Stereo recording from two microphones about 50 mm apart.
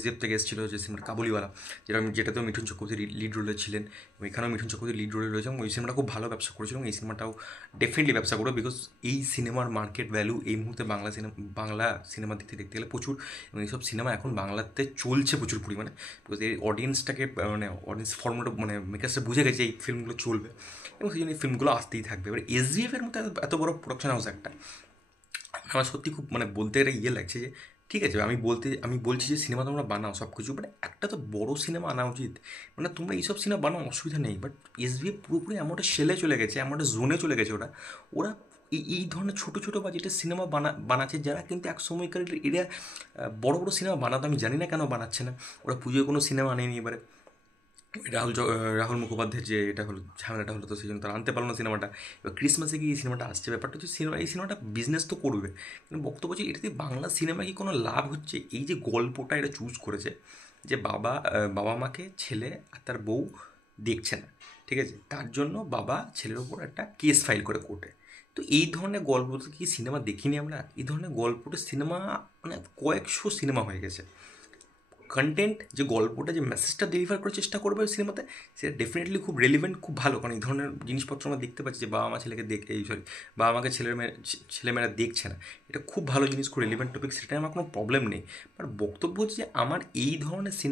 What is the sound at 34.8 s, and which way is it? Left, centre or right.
Speech, right.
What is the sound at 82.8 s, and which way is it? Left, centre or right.
Speech, right.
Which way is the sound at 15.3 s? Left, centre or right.
Centre.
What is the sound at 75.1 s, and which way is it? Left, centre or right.
Speech, right.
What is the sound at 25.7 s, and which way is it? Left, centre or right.
Speech, centre.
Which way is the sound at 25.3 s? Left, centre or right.
Right.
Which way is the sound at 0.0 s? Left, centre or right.
Right.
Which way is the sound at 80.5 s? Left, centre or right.
Centre.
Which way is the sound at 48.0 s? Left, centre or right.
Centre.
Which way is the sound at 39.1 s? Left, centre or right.
Centre.